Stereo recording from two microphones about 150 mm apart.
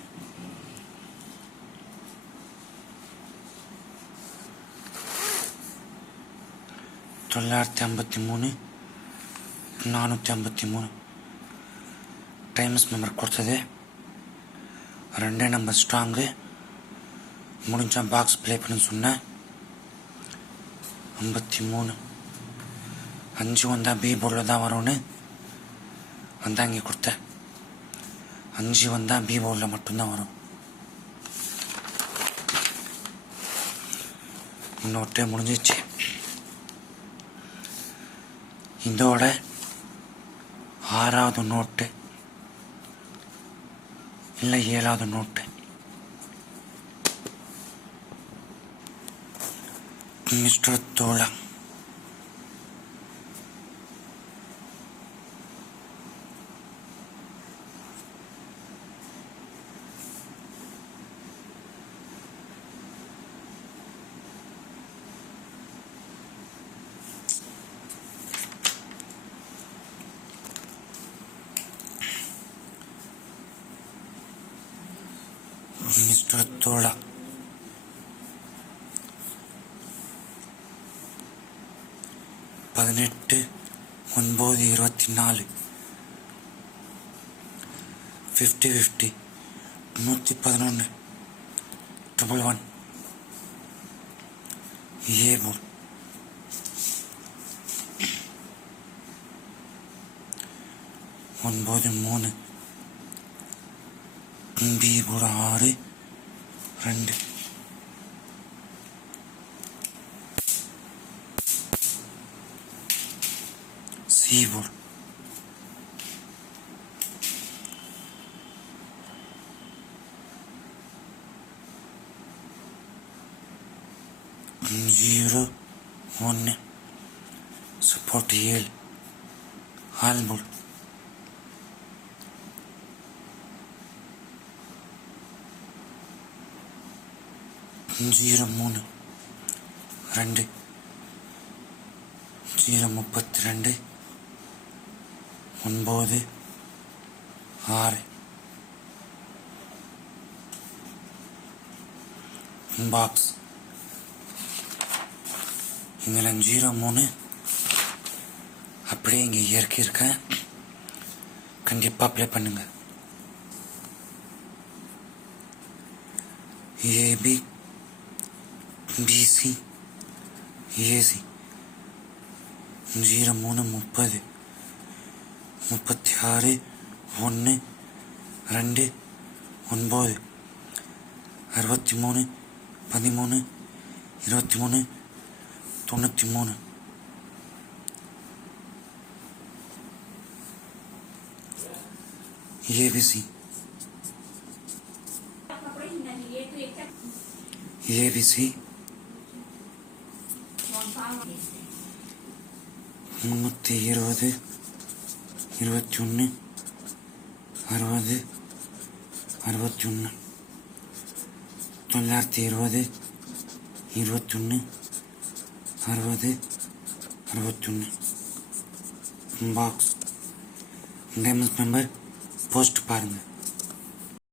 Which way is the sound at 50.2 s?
5° left (ahead or behind).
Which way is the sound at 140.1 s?
15° left (ahead or behind).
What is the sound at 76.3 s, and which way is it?
Speech, 15° left (ahead or behind).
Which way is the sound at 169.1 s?
Centre (ahead or behind).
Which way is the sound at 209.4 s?
10° left (ahead or behind).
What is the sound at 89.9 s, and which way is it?
Speech, 25° left (ahead or behind).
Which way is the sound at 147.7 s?
15° left (ahead or behind).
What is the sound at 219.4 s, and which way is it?
Speech, 5° left (ahead or behind).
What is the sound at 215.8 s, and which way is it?
Speech, centre (ahead or behind).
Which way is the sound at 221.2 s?
5° left (ahead or behind).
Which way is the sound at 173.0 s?
5° left (ahead or behind).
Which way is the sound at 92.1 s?
20° left (ahead or behind).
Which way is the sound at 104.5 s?
15° left (ahead or behind).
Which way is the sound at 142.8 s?
15° left (ahead or behind).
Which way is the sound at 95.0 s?
15° left (ahead or behind).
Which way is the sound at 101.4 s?
10° left (ahead or behind).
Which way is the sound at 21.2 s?
5° left (ahead or behind).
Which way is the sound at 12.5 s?
5° left (ahead or behind).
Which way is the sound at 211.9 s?
10° left (ahead or behind).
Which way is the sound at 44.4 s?
5° right (ahead or behind).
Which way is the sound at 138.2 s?
25° left (ahead or behind).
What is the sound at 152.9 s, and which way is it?
Speech, 15° left (ahead or behind).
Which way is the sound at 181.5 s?
Centre (ahead or behind).